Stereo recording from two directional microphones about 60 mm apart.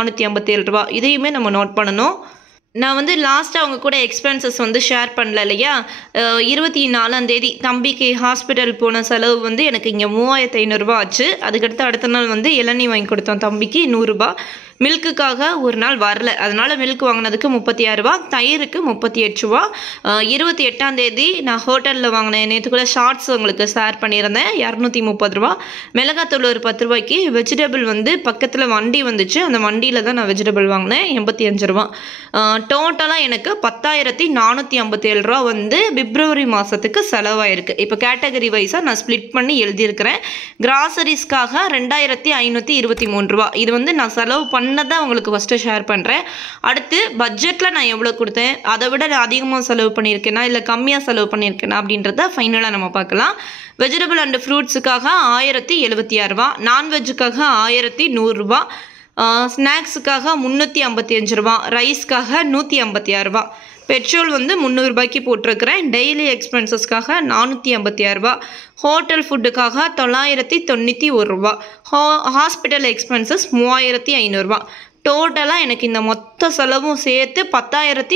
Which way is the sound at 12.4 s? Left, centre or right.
Centre.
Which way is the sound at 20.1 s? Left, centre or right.
Centre.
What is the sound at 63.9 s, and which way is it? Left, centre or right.
Speech, centre.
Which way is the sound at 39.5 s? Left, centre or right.
Centre.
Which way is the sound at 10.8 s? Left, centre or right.
Centre.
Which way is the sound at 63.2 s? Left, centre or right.
Centre.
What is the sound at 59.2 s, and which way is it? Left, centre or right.
Speech, left.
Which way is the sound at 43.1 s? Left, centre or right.
Centre.